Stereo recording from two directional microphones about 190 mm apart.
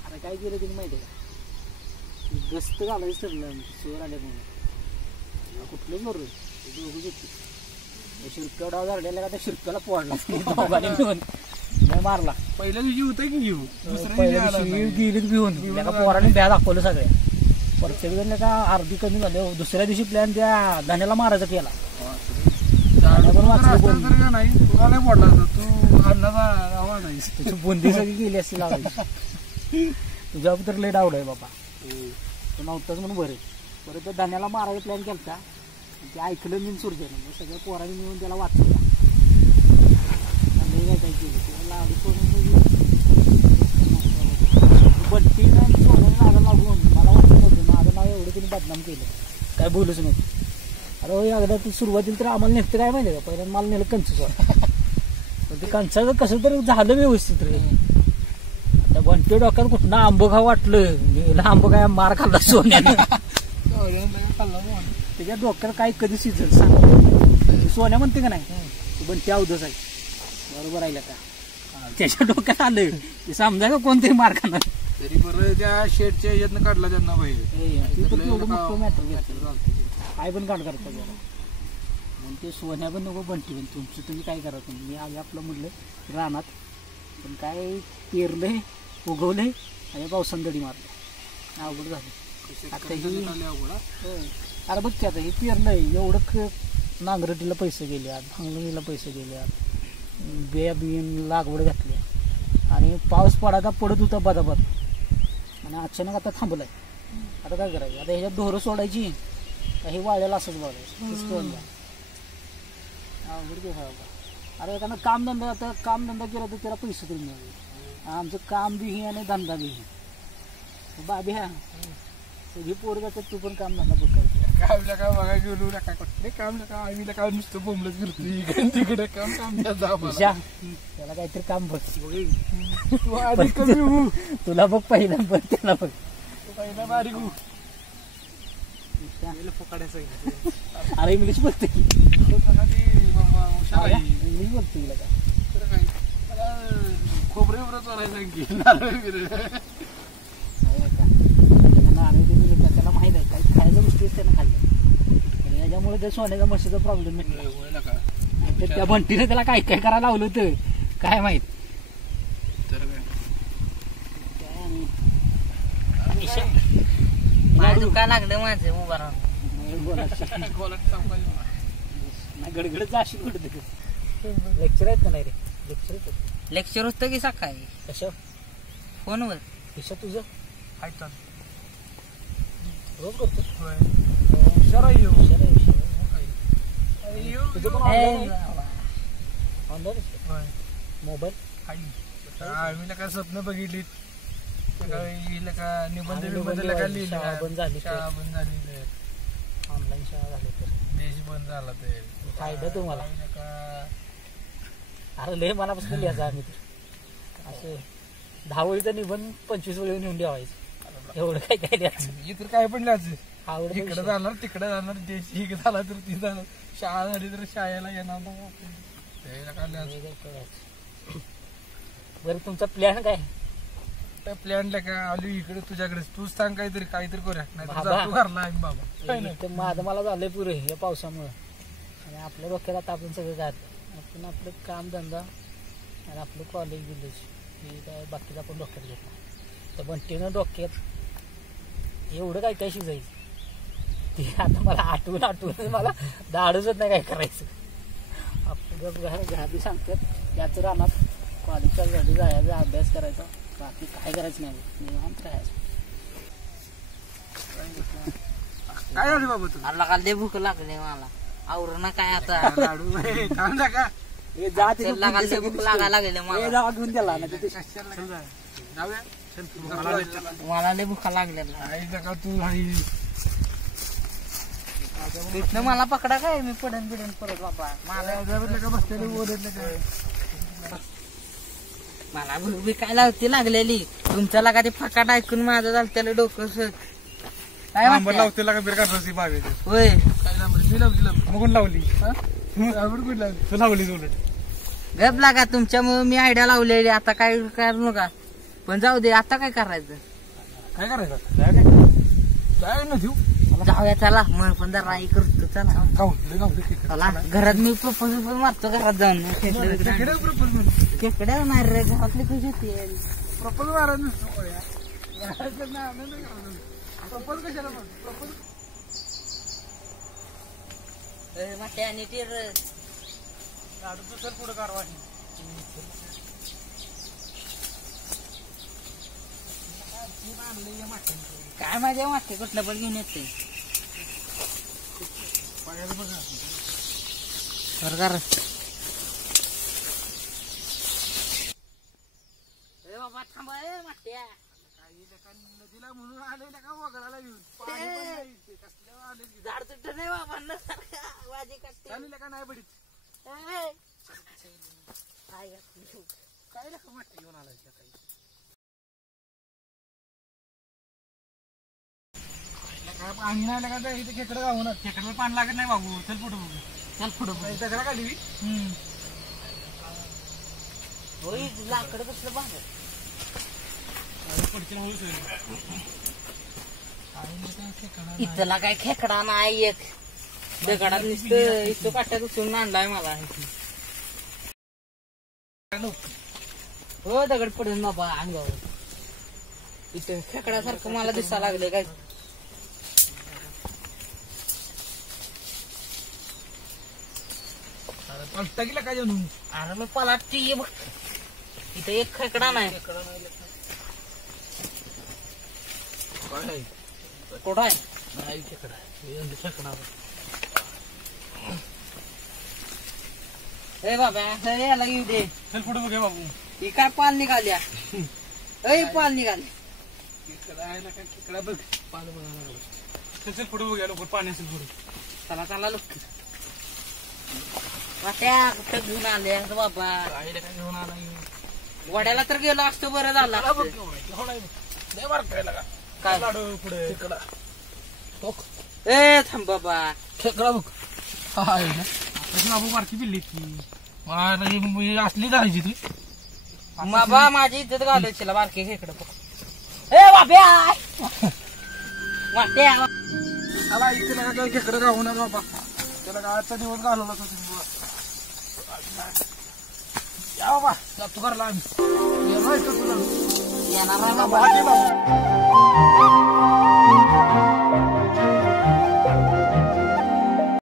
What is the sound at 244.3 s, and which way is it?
Speech, 5° left (ahead or behind).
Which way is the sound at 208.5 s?
5° left (ahead or behind).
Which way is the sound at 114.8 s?
5° left (ahead or behind).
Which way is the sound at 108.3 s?
5° right (ahead or behind).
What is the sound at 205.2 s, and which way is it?
Speech, 5° left (ahead or behind).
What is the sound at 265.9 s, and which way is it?
A man's voice, 30° right (ahead or behind).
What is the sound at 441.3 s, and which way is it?
Speech, centre (ahead or behind).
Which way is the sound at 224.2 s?
Centre (ahead or behind).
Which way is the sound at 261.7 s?
25° right (ahead or behind).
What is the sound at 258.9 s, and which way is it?
Speech, 5° left (ahead or behind).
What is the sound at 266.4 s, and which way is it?
Speech, 10° left (ahead or behind).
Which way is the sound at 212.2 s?
5° left (ahead or behind).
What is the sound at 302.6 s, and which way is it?
Speech, 10° left (ahead or behind).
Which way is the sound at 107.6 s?
10° left (ahead or behind).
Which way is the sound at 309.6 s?
60° right (ahead or behind).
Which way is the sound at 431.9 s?
20° right (ahead or behind).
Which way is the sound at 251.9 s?
10° left (ahead or behind).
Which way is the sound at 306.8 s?
15° right (ahead or behind).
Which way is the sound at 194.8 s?
5° left (ahead or behind).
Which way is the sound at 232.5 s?
10° left (ahead or behind).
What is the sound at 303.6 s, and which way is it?
Speech, 5° right (ahead or behind).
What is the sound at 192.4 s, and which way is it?
Speech, 5° left (ahead or behind).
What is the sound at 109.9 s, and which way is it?
Speech, centre (ahead or behind).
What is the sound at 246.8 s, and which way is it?
Speech, 30° left (ahead or behind).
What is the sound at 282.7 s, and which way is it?
A man's voice, 5° right (ahead or behind).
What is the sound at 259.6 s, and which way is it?
A man's voice, 20° right (ahead or behind).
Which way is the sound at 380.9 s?
25° right (ahead or behind).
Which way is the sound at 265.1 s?
10° right (ahead or behind).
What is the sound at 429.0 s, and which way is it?
Speech, 15° right (ahead or behind).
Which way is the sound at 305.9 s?
10° left (ahead or behind).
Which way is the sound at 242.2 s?
5° left (ahead or behind).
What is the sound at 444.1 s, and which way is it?
Speech, 10° right (ahead or behind).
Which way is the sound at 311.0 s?
10° right (ahead or behind).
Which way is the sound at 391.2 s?
15° right (ahead or behind).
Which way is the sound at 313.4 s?
10° right (ahead or behind).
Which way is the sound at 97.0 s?
Centre (ahead or behind).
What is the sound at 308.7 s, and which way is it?
Speech, 35° right (ahead or behind).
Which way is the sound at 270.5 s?
30° right (ahead or behind).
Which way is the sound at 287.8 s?
5° right (ahead or behind).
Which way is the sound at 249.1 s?
10° left (ahead or behind).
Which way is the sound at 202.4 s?
5° left (ahead or behind).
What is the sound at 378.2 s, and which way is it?
A man's voice, 15° right (ahead or behind).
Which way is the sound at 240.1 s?
10° left (ahead or behind).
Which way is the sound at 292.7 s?
5° left (ahead or behind).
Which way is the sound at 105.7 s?
25° left (ahead or behind).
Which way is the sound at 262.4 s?
10° left (ahead or behind).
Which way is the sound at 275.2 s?
Centre (ahead or behind).